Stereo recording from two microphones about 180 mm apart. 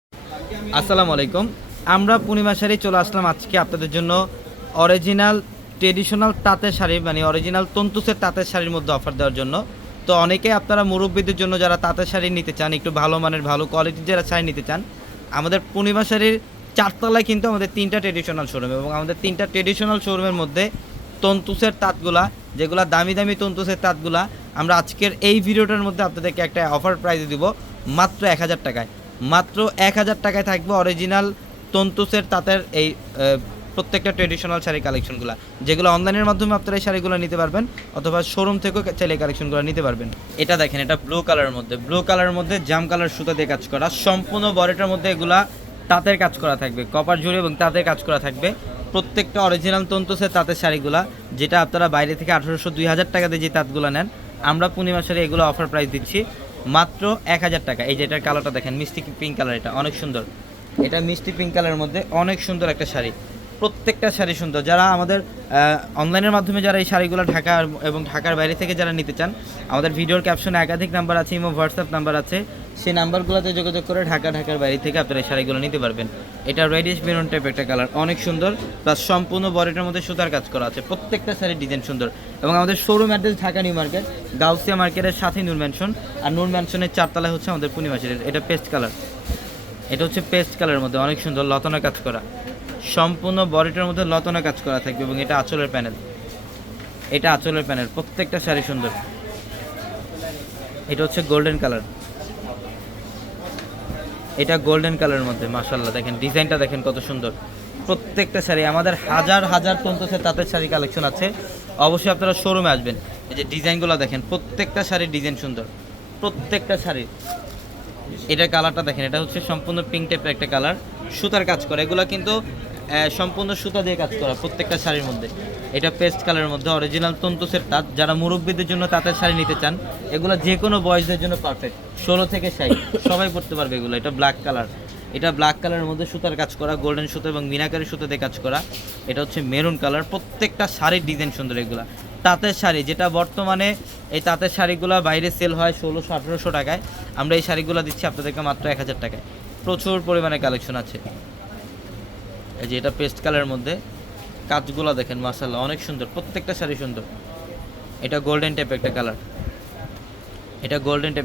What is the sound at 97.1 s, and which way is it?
A man's voice, 10° right (ahead or behind).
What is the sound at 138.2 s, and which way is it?
Speech, centre (ahead or behind).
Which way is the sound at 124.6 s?
5° right (ahead or behind).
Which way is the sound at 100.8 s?
10° right (ahead or behind).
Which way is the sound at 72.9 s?
20° right (ahead or behind).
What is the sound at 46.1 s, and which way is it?
Speech, 10° right (ahead or behind).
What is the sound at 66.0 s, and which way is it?
Speech, 5° right (ahead or behind).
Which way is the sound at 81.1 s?
10° left (ahead or behind).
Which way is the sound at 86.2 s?
10° left (ahead or behind).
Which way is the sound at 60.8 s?
20° right (ahead or behind).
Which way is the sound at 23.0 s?
Centre (ahead or behind).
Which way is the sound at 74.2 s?
5° left (ahead or behind).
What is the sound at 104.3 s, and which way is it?
A man's voice, 10° right (ahead or behind).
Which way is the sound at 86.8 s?
5° right (ahead or behind).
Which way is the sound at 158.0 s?
5° left (ahead or behind).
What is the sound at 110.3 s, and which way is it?
A man's voice, 15° right (ahead or behind).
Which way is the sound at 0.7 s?
5° left (ahead or behind).